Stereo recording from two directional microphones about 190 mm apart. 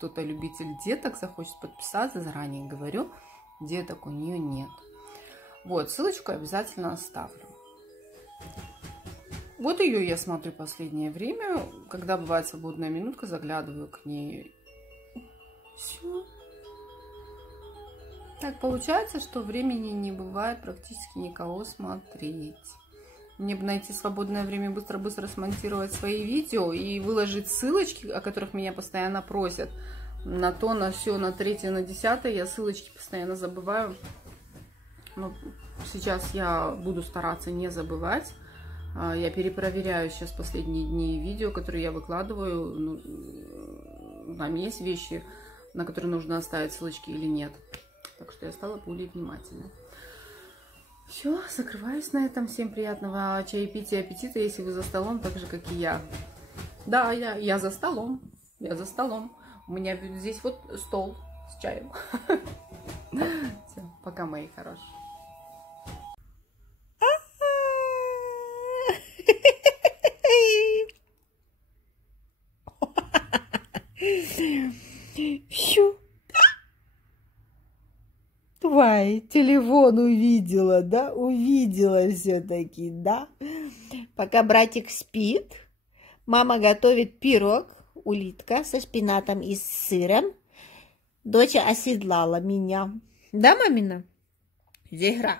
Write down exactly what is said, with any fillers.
кто-то любитель деток захочет подписаться, заранее говорю, деток у нее нет. Вот, ссылочку обязательно оставлю. Вот ее я смотрю последнее время, когда бывает свободная минутка, заглядываю к ней. Все. Так получается, что времени не бывает практически никого смотреть. Мне бы найти свободное время быстро-быстро смонтировать свои видео и выложить ссылочки, о которых меня постоянно просят. На то, на все, на третье, на десятое. Я ссылочки постоянно забываю. Но сейчас я буду стараться не забывать. Я перепроверяю сейчас последние дни видео, которые я выкладываю. Ну, там есть вещи, на которые нужно оставить ссылочки или нет. Так что я стала более внимательной. Все, закрываюсь на этом. Всем приятного чаепития, аппетита, если вы за столом, так же, как и я. Да, я, я за столом. Я за столом. У меня здесь вот стол с чаем. Все, пока, мои хорошие. Твой телефон увидела, да? Увидела все-таки, да? Пока братик спит, мама готовит пирог, улитка со шпинатом и с сыром. Доча оседлала меня. Да, мамина? Где игра?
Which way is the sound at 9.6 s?
10° right (ahead or behind).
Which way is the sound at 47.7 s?
15° right (ahead or behind).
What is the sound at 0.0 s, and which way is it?
A woman's voice, 10° right (ahead or behind).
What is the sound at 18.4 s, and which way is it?
A woman's voice, 10° right (ahead or behind).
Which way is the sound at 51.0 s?
15° right (ahead or behind).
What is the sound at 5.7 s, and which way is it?
A woman's voice, 15° right (ahead or behind).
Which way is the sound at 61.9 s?
15° right (ahead or behind).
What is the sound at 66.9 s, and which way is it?
Dog, 45° left (ahead or behind).